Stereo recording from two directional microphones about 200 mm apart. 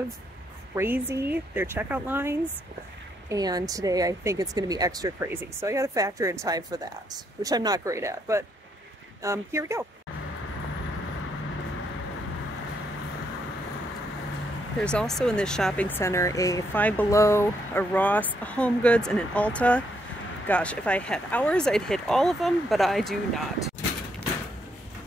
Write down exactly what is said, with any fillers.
crazy, their checkout lines, and today I think it's going to be extra crazy. So I got to factor in time for that, which I'm not great at, but um, here we go. There's also in this shopping center a Five Below, a Ross, a Home Goods, and an Ulta. Gosh, if I had hours, I'd hit all of them, but I do not.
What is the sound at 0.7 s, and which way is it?
Speech, 10° right (ahead or behind).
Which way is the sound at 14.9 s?
5° left (ahead or behind).